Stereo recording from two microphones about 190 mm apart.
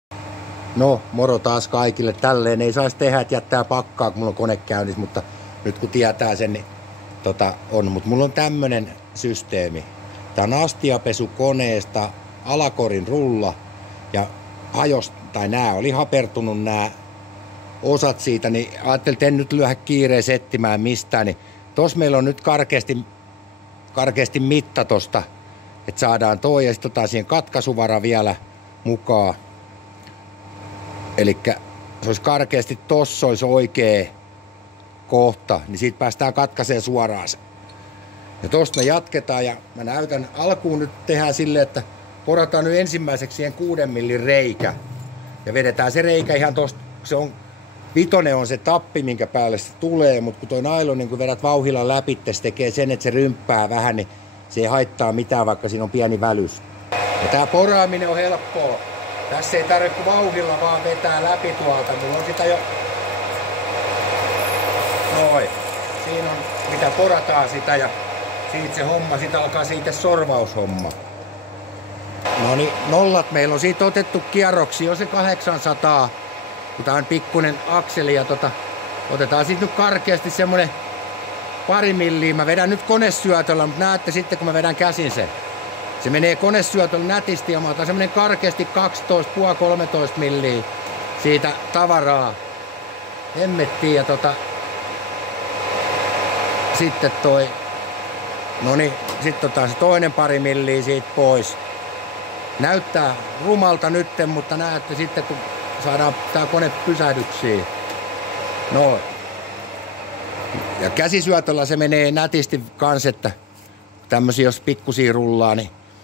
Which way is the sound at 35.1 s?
60° left (ahead or behind).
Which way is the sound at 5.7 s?
50° left (ahead or behind).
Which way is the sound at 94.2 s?
80° left.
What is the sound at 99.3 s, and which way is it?
Speech, 70° left (ahead or behind).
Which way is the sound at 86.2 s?
55° left (ahead or behind).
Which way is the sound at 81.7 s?
65° left (ahead or behind).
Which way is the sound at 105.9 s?
70° left (ahead or behind).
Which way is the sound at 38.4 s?
60° left (ahead or behind).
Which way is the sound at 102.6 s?
65° left (ahead or behind).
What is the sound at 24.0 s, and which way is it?
A man's voice, 45° left (ahead or behind).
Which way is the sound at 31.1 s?
60° left (ahead or behind).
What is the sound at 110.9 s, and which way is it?
Speech, 45° left (ahead or behind).